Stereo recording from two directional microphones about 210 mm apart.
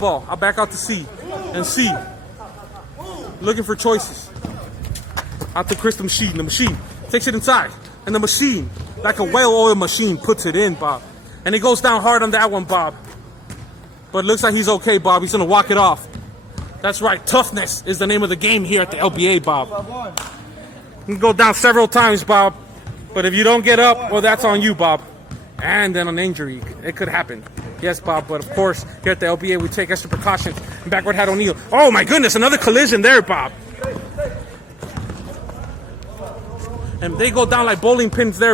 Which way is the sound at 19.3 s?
25° left (ahead or behind).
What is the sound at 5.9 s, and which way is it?
A man's voice, 20° left (ahead or behind).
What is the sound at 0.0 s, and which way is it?
A man's voice, 15° left (ahead or behind).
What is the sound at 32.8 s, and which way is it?
A man's voice, 5° left (ahead or behind).